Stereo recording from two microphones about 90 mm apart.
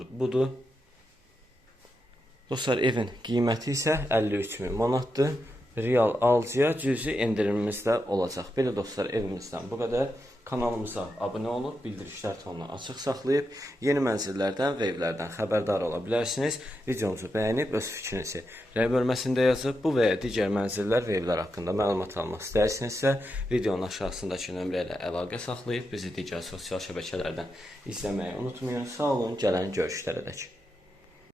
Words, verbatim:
budur. Dostlar, evin qiyməti isə əlli üç min manatdır. Real alıcıya cüzi endirimimiz də olacaq. Belə dostlar, evimizdən bu qədər. Kanalımıza abunə olub, bildirişlər tonunu açıq saxlayıb, yeni mənzillərdən və evlərdən xəbərdar ola bilərsiniz. Videomuzu bəyənib, öz fikrinizi rəy bölməsində yazıb, bu və ya digər mənzillər və evlər haqqında məlumat almaq istəyirsinizsə, videonun aşağısındakı nömrə ilə əlaqə saxlayıb, bizi digər sosial şəbəkələrdən izləməyi unutmayın. Sağ olun, gələn görüşlərədək.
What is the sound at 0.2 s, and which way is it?
Speech, 5° right (ahead or behind).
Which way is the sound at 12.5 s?
55° right (ahead or behind).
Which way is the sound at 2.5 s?
60° right (ahead or behind).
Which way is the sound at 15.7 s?
30° right (ahead or behind).